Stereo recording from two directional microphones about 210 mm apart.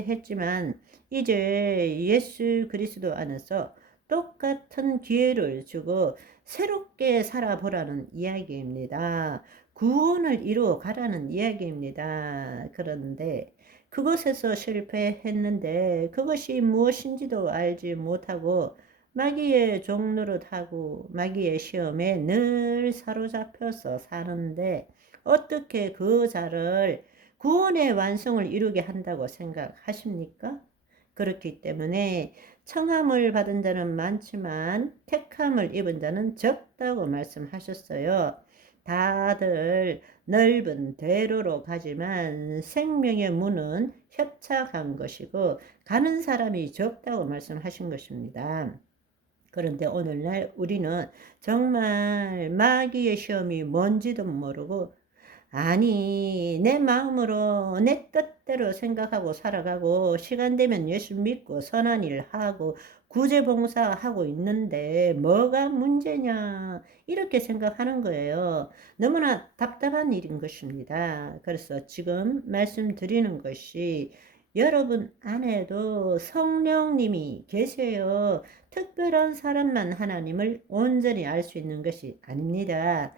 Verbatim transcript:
했지만 이제 예수 그리스도 안에서 똑같은 기회를 주고 새롭게 살아보라는 이야기입니다. 구원을 이루어 가라는 이야기입니다. 그런데 그것에서 실패했는데 그것이 무엇인지도 알지 못하고 마귀의 종노릇하고 마귀의 시험에 늘 사로잡혀서 사는데 어떻게 그 자를 구원의 완성을 이루게 한다고 생각하십니까? 그렇기 때문에 청함을 받은 자는 많지만 택함을 입은 자는 적다고 말씀하셨어요. 다들 넓은 대로로 가지만 생명의 문은 협착한 것이고 가는 사람이 적다고 말씀하신 것입니다. 그런데 오늘날 우리는 정말 마귀의 시험이 뭔지도 모르고 아니 내 마음으로 내 뜻대로 생각하고 살아가고 시간 되면 예수 믿고 선한 일 하고 구제봉사하고 있는데 뭐가 문제냐 이렇게 생각하는 거예요. 너무나 답답한 일인 것입니다. 그래서 지금 말씀드리는 것이 여러분 안에도 성령님이 계세요. 특별한 사람만 하나님을 온전히 알 수 있는 것이 아닙니다.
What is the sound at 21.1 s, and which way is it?
A woman's voice, 45° right (ahead or behind).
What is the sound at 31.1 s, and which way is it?
A woman's voice, 45° right (ahead or behind).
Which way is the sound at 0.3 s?
45° right (ahead or behind).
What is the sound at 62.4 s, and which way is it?
Speech, 45° right (ahead or behind).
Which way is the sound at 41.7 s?
45° right (ahead or behind).